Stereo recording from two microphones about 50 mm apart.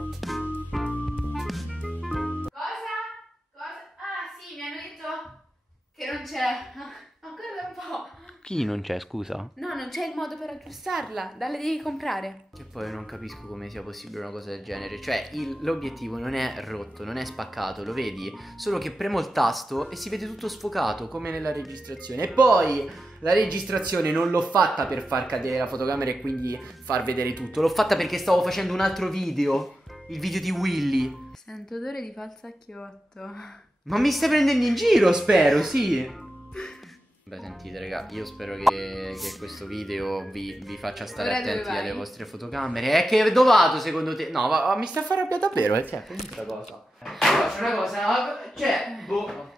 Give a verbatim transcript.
Cosa? Cosa? Ah sì, mi hanno detto che non c'è. Ancora un po'. Chi non c'è, scusa? No, non c'è il modo per aggiustarla. Dalle devi comprare. Che poi non capisco come sia possibile una cosa del genere. Cioè, l'obiettivo non è rotto, non è spaccato, lo vedi? Solo che premo il tasto e si vede tutto sfocato, come nella registrazione. E poi la registrazione non l'ho fatta per far cadere la fotocamera e quindi far vedere tutto. L'ho fatta perché stavo facendo un altro video. Il video di Willy. Sento odore di falsacchiotto. Ma mi stai prendendo in giro, spero, sì. Beh, sentite raga, io spero che, che questo video vi, vi faccia stare Ora attenti alle vostre fotocamere. Eh, che dove vado secondo te? No, ma, ma mi sta a fare arrabbiare davvero, eh, cioè, questa cosa. Faccio una cosa, cioè, boh.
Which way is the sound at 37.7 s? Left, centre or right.
Centre.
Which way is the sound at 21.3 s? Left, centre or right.
Centre.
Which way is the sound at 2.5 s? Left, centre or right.
Centre.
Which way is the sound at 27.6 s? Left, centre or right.
Centre.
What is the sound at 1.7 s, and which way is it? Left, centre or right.
Music, left.